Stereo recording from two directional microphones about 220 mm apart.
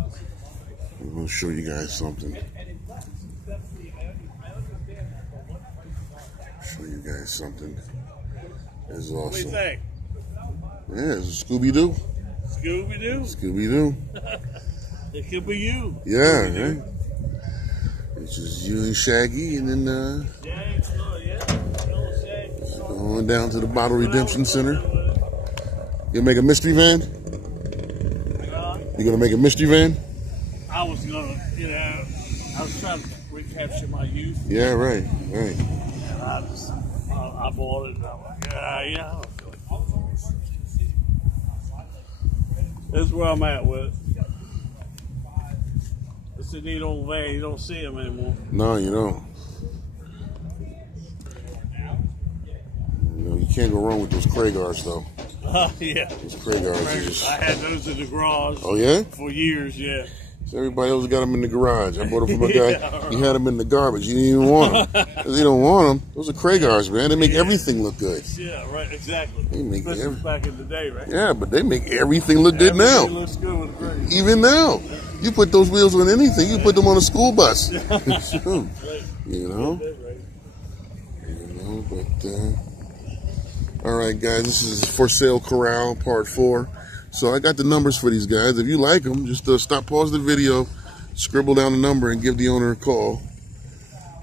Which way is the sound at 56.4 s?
20° left (ahead or behind).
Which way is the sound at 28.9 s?
15° right (ahead or behind).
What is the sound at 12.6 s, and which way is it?
Speech, 45° right (ahead or behind).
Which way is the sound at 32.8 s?
25° left (ahead or behind).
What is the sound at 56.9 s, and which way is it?
Speech, 50° left (ahead or behind).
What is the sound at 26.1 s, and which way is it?
Speech, 10° right (ahead or behind).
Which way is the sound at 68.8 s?
35° left (ahead or behind).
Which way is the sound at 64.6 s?
35° left (ahead or behind).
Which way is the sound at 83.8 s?
10° left (ahead or behind).